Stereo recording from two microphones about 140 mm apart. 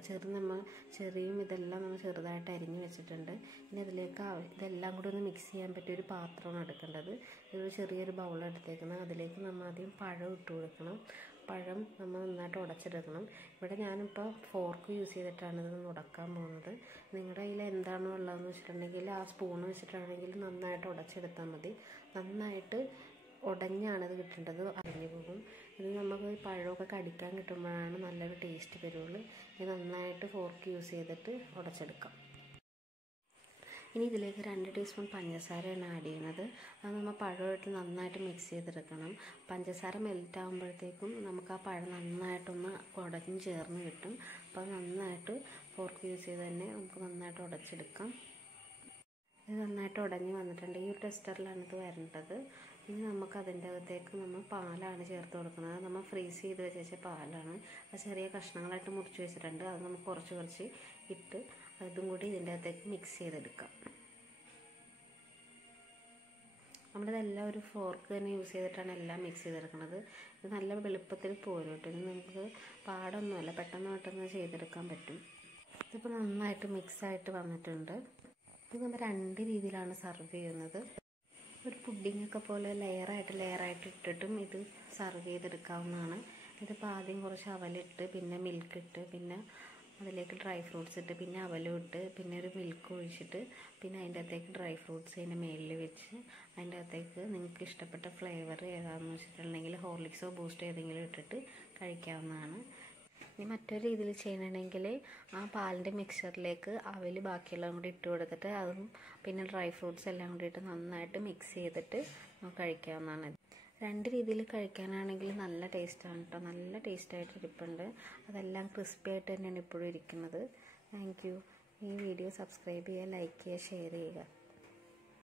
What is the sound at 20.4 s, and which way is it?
Speech, 20° right (ahead or behind).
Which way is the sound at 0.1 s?
20° right (ahead or behind).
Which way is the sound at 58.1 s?
20° right (ahead or behind).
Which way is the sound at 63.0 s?
20° right (ahead or behind).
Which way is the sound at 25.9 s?
15° right (ahead or behind).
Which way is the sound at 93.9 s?
10° right (ahead or behind).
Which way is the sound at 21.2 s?
25° right (ahead or behind).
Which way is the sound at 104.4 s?
Centre (ahead or behind).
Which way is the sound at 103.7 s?
5° left (ahead or behind).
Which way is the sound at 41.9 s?
15° right (ahead or behind).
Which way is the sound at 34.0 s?
5° right (ahead or behind).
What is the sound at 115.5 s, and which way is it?
Speech, 15° right (ahead or behind).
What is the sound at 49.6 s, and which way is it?
A woman's voice, 20° right (ahead or behind).